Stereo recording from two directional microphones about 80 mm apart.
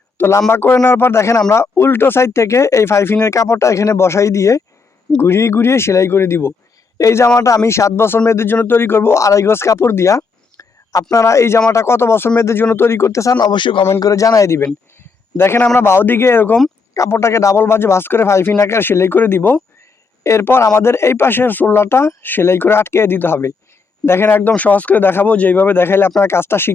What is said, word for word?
তো লম্বা করে নেওয়ার পর দেখেন আমরা উল্টো সাইড থেকে এই পাইপিনের কাপড়টা এখানে বসাই দিয়ে ঘুরিয়ে ঘুরিয়ে সেলাই করে দিব। এই জামাটা আমি সাত বছর মেয়েদের জন্য তৈরি করব আড়াই গজ কাপড় দিয়া। আপনারা এই জামাটা কত বছর মেয়েদের জন্য তৈরি করতে চান অবশ্যই কমেন্ট করে জানিয়ে দিবেন। দেখেন আমরা বাউ দিকে এরকম কাপড়টাকে ডাবল ভাঁজে ভাঁজ করে পাইপিন আকারে সেলাই করে দিব। এরপর আমাদের এই পাশের শোল্ডারটা সেলাই করে আটকে দিতে হবে। দেখেন একদম সহজ করে দেখাবো, যেইভাবে দেখাইলে আপনারা কাজটা শিখ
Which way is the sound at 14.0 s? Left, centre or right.
Left.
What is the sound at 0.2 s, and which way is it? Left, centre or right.
Speech, left.